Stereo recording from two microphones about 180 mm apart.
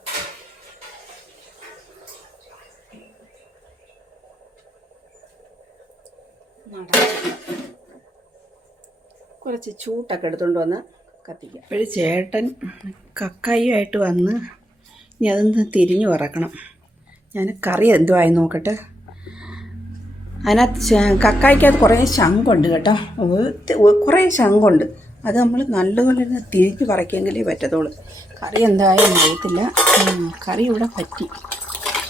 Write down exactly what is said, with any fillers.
കുറച്ച് ചൂട്ടൊക്കെ എടുത്തുകൊണ്ട് വന്ന് കത്തിക്കാം. ഒരു ചേട്ടൻ കക്കായുമായിട്ട് വന്ന് ഇനി അതൊന്ന് തിരിഞ്ഞു വറക്കണം. ഞാൻ കറി എന്തുവായി നോക്കട്ടെ. അതിനകത്ത് കക്കായ്ക്കകത്ത് കുറേ ശങ്കുണ്ട് കേട്ടോ, കുറേ ശങ്കുണ്ട്. അത് നമ്മൾ നല്ലപോലെ ഇരുന്ന് തിരിഞ്ഞ് പറയ്ക്കെങ്കിലേ പറ്റത്തുള്ളൂ. കറി എന്തായാലും അറിയത്തില്ല. കറി ഇവിടെ പറ്റി.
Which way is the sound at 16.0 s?
10° right (ahead or behind).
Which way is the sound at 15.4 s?
10° right (ahead or behind).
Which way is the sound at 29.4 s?
25° right (ahead or behind).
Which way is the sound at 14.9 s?
10° right (ahead or behind).